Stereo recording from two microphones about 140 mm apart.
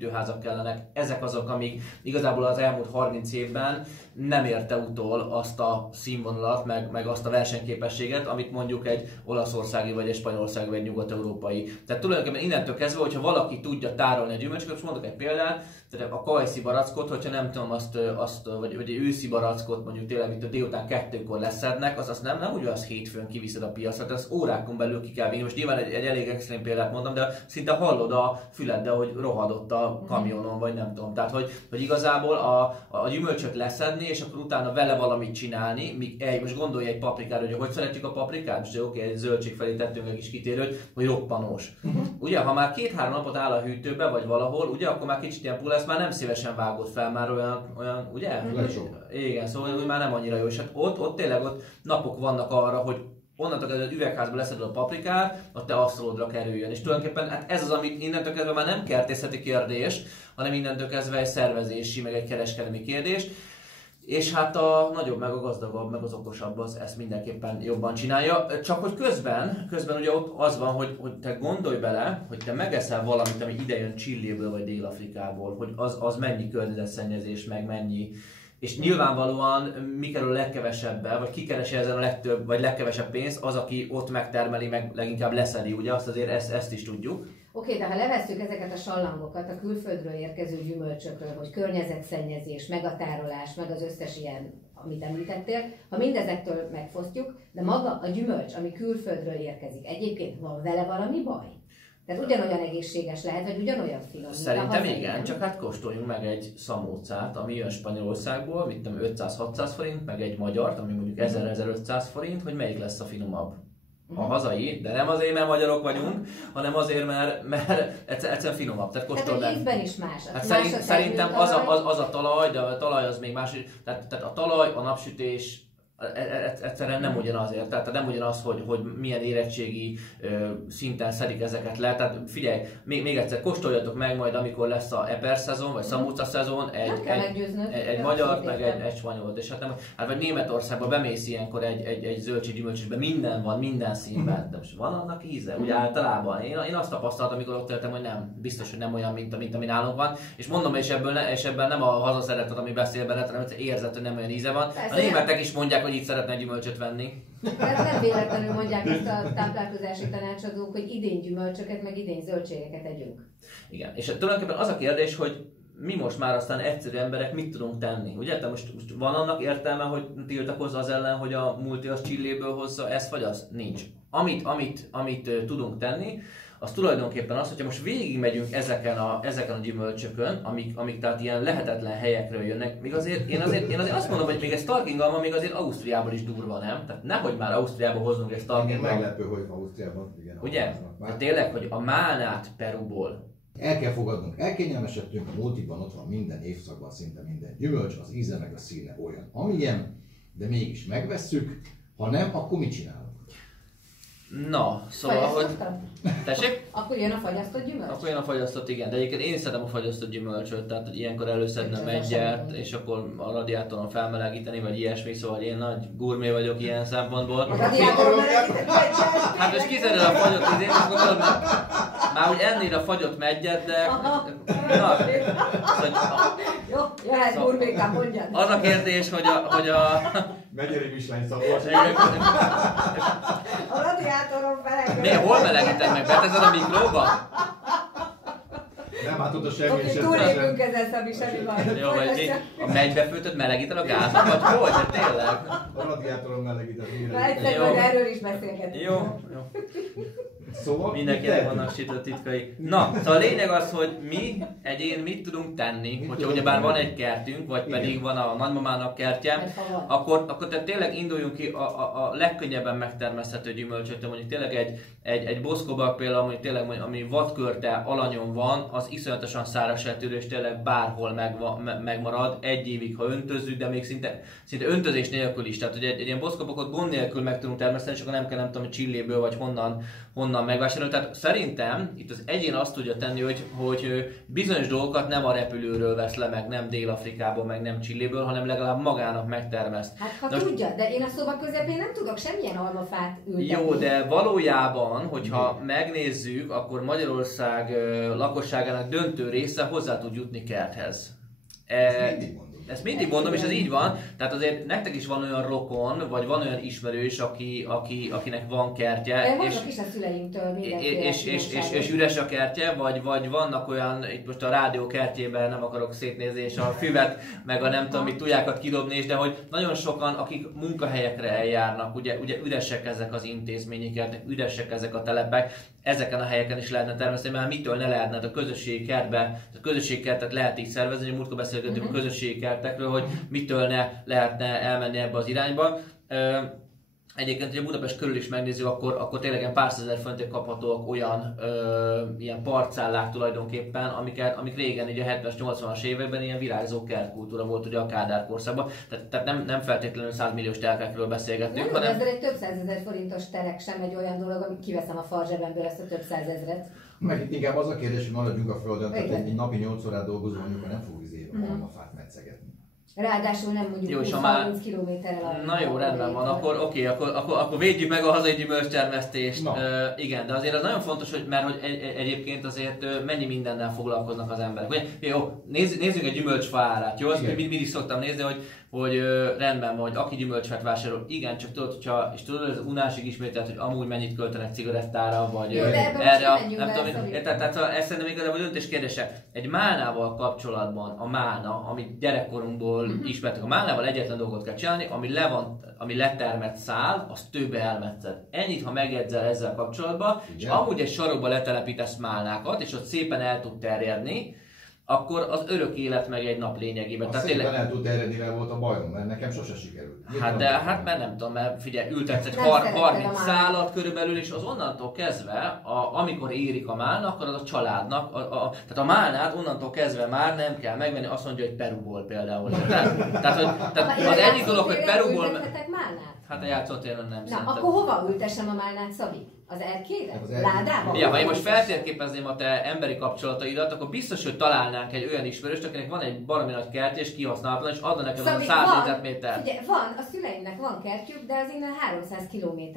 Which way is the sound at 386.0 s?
10° left (ahead or behind).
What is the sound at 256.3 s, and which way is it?
A man's voice, 10° left (ahead or behind).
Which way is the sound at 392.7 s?
5° left (ahead or behind).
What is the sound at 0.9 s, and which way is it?
Speech, 15° left (ahead or behind).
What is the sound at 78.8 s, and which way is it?
Speech, 15° left (ahead or behind).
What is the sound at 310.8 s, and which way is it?
Speech, 10° left (ahead or behind).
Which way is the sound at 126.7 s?
15° left (ahead or behind).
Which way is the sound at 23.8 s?
15° left (ahead or behind).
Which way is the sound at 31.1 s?
15° left (ahead or behind).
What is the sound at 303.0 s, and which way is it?
Speech, 10° left (ahead or behind).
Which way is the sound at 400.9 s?
5° left (ahead or behind).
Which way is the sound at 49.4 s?
15° left (ahead or behind).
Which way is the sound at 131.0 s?
15° left (ahead or behind).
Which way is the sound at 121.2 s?
15° left (ahead or behind).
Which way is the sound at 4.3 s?
10° left (ahead or behind).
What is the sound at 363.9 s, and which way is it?
A man's voice, 15° left (ahead or behind).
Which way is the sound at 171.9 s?
15° left (ahead or behind).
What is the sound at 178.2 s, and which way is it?
Speech, 15° left (ahead or behind).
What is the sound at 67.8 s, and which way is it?
Speech, 15° left (ahead or behind).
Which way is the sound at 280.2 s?
10° left (ahead or behind).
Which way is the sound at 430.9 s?
5° left (ahead or behind).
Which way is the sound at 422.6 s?
10° left (ahead or behind).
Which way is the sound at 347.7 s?
10° left (ahead or behind).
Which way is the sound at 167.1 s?
15° left (ahead or behind).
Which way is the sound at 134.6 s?
15° left (ahead or behind).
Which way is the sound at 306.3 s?
10° left (ahead or behind).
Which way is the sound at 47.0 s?
15° left (ahead or behind).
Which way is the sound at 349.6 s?
10° left (ahead or behind).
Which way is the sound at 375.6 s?
10° left (ahead or behind).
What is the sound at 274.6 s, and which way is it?
A man's voice, 10° left (ahead or behind).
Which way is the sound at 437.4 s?
10° left (ahead or behind).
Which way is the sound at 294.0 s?
10° left (ahead or behind).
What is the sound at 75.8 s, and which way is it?
Speech, 15° left (ahead or behind).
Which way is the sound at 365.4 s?
10° left (ahead or behind).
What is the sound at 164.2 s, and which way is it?
Speech, 15° left (ahead or behind).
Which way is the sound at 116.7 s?
15° left (ahead or behind).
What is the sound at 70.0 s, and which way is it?
Speech, 15° left (ahead or behind).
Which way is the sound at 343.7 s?
10° left (ahead or behind).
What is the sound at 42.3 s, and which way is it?
Speech, 15° left (ahead or behind).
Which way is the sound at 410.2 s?
5° left (ahead or behind).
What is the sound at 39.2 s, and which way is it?
Speech, 15° left (ahead or behind).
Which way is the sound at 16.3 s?
15° left (ahead or behind).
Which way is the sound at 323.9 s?
10° left (ahead or behind).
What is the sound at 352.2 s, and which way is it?
A woman's voice, 30° left (ahead or behind).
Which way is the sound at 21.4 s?
10° left (ahead or behind).